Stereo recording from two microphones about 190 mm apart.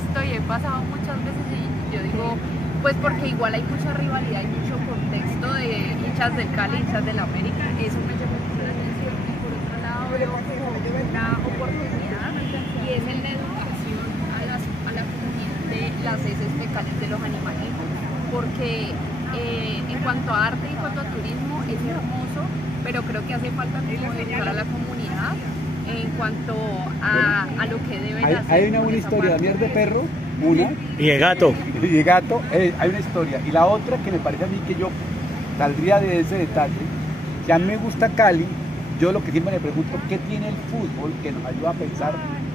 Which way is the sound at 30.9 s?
5° right (ahead or behind).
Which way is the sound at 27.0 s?
5° left (ahead or behind).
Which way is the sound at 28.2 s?
50° left (ahead or behind).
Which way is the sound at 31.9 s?
10° left (ahead or behind).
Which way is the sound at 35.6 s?
10° left (ahead or behind).